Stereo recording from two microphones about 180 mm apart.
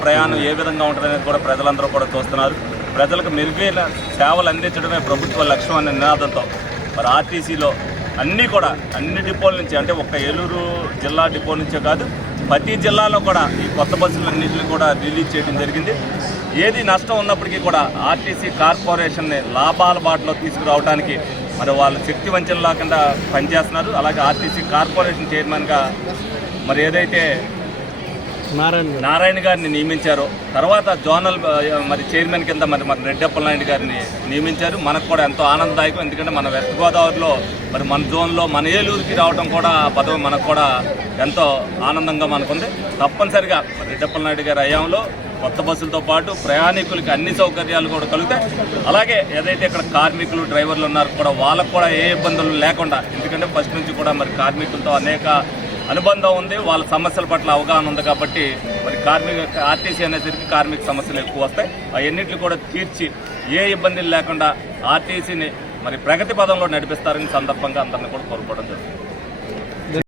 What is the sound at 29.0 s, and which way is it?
Speech, 5° right (ahead or behind).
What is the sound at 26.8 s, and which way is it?
Speech, centre (ahead or behind).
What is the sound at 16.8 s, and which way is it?
Speech, 5° right (ahead or behind).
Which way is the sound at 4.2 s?
5° left (ahead or behind).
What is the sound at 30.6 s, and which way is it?
Speech, 5° right (ahead or behind).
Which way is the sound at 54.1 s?
5° right (ahead or behind).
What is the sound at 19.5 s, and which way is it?
Speech, 5° right (ahead or behind).